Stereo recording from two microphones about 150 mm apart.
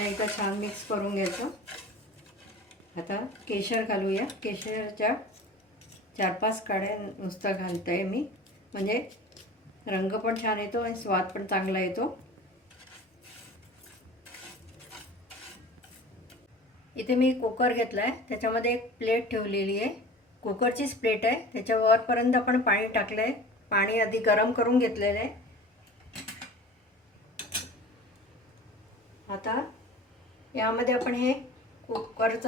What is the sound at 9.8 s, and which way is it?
Speech, 85° left.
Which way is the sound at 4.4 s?
80° left.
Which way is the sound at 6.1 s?
85° left.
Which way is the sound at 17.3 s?
90° left.